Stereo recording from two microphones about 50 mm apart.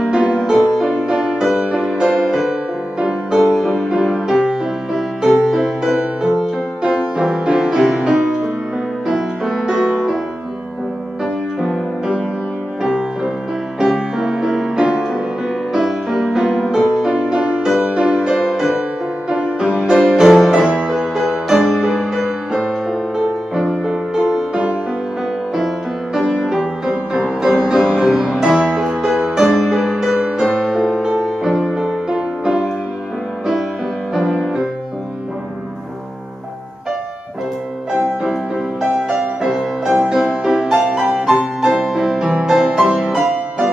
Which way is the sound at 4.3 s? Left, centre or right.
Centre.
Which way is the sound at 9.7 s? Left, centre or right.
Centre.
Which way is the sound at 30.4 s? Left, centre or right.
Centre.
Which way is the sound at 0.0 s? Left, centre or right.
Centre.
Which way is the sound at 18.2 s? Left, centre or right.
Centre.